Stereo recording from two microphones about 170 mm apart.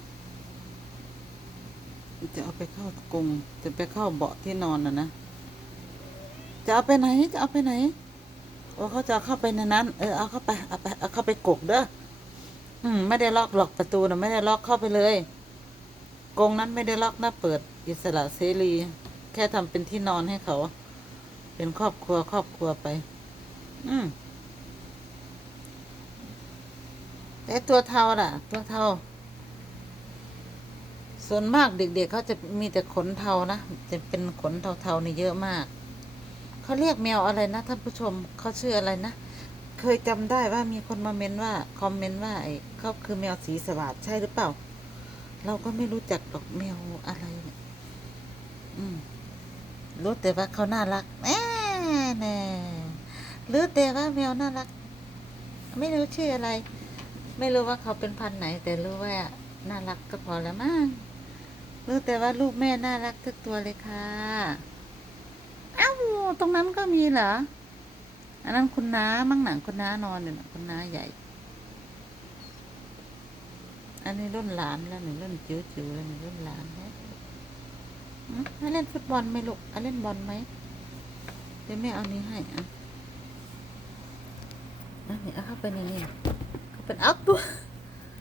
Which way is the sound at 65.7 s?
15° right (ahead or behind).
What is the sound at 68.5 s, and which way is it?
Speech, 15° right (ahead or behind).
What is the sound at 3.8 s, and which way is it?
Speech, 5° right (ahead or behind).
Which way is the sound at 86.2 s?
25° left (ahead or behind).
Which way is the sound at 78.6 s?
10° right (ahead or behind).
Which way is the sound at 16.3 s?
5° right (ahead or behind).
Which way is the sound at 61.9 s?
5° right (ahead or behind).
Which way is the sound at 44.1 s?
10° right (ahead or behind).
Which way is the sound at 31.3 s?
Centre (ahead or behind).